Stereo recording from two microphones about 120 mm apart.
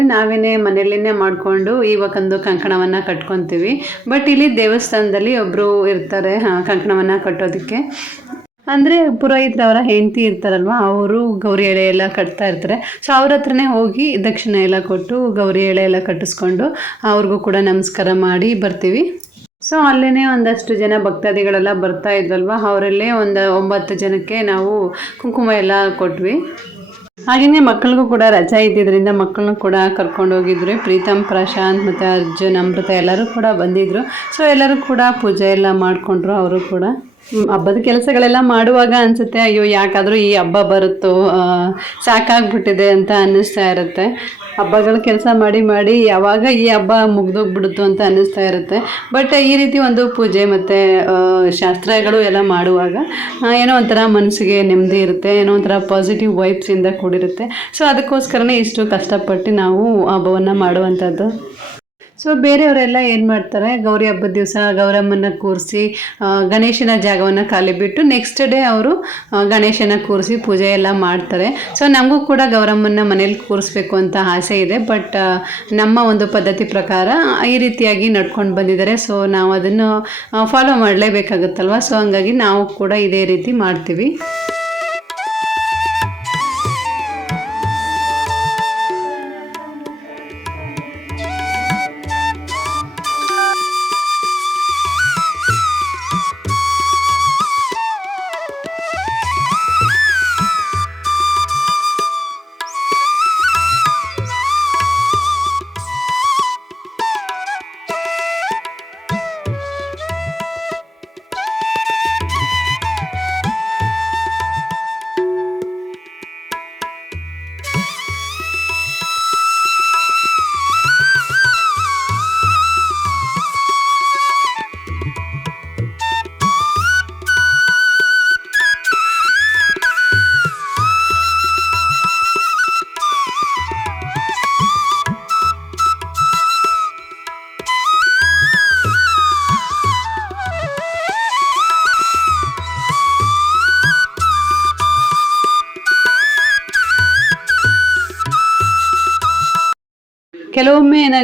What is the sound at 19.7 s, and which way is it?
Speech, 15° right (ahead or behind).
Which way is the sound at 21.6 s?
15° right (ahead or behind).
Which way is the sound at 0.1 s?
20° right (ahead or behind).